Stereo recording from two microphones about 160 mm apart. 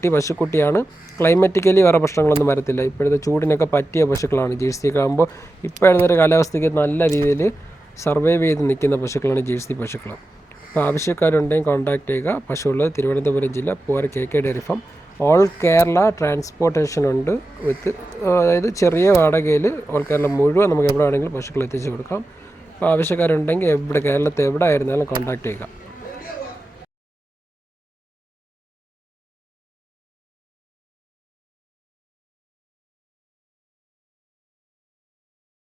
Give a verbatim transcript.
പശുക്കുട്ടിയാണ്. ക്ലൈമറ്റിക്കലി വേറെ പ്രശ്നങ്ങളൊന്നും വരത്തില്ല. ഇപ്പോഴത്തെ ചൂടിനൊക്കെ പറ്റിയ പശുക്കളാണ് ജേഴ്സിയൊക്കെ ആകുമ്പോൾ. ഇപ്പോഴത്തെ ഒരു കാലാവസ്ഥയ്ക്ക് നല്ല രീതിയിൽ സർവൈവ് ചെയ്ത് നിൽക്കുന്ന പശുക്കളാണ് ജേഴ്സി പശുക്കൾ. അപ്പോൾ ആവശ്യക്കാരുണ്ടെങ്കിൽ കോൺടാക്ട് ചെയ്യുക. പശുവുള്ളത് തിരുവനന്തപുരം ജില്ല, Poovar K K dairy farm. All Kerala transportation ഉണ്ട് വിത്ത്, അതായത് ചെറിയ വാടകയിൽ ഓൾ കേരള മുഴുവൻ നമുക്ക് എവിടെ വേണമെങ്കിലും പശുക്കൾ എത്തിച്ചു കൊടുക്കാം. അപ്പോൾ ആവശ്യക്കാരുണ്ടെങ്കിൽ എവിടെ കേരളത്തിൽ എവിടെ ആയിരുന്നാലും കോൺടാക്ട് ചെയ്യുക.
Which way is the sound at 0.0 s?
20° left (ahead or behind).